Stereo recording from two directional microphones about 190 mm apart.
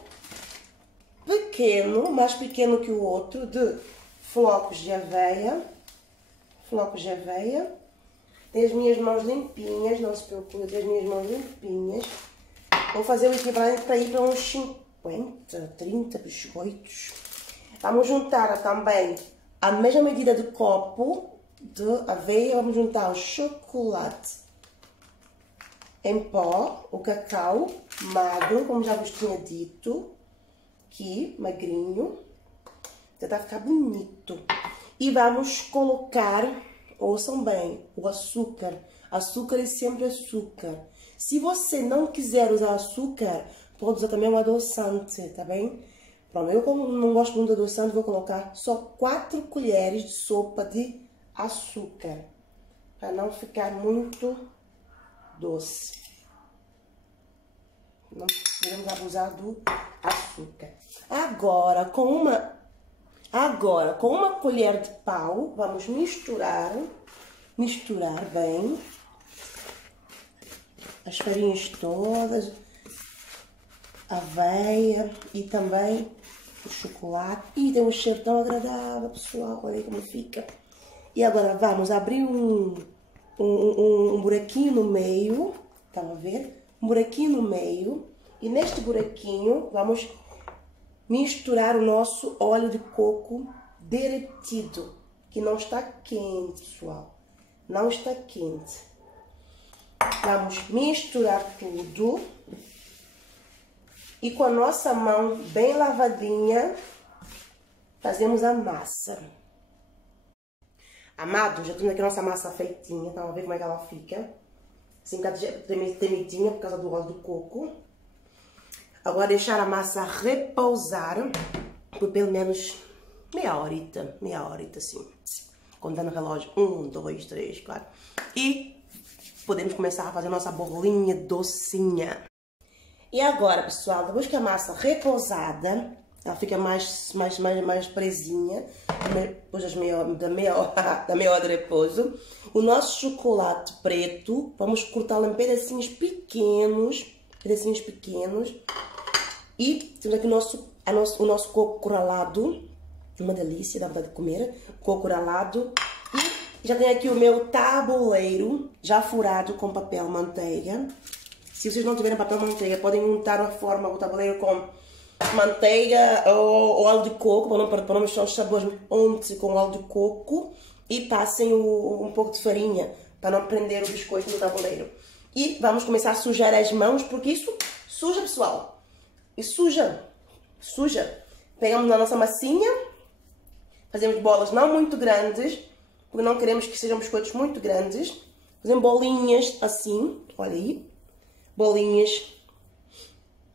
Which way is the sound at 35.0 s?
20° right (ahead or behind).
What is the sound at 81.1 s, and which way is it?
Speech, 40° right (ahead or behind).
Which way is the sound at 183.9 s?
20° right (ahead or behind).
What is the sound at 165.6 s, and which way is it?
Speech, 35° right (ahead or behind).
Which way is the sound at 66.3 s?
15° right (ahead or behind).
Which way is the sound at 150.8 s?
25° right (ahead or behind).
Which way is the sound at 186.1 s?
15° right (ahead or behind).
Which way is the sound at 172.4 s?
30° right (ahead or behind).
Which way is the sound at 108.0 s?
25° right (ahead or behind).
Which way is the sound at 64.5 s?
30° right (ahead or behind).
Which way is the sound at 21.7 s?
25° right (ahead or behind).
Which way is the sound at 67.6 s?
30° right (ahead or behind).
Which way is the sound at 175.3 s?
20° right (ahead or behind).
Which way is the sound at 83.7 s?
35° right (ahead or behind).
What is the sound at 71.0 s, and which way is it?
Speech, 35° right (ahead or behind).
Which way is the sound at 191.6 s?
30° right (ahead or behind).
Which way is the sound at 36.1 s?
25° right (ahead or behind).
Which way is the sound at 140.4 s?
25° right (ahead or behind).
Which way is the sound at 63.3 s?
25° right (ahead or behind).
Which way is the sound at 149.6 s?
25° right (ahead or behind).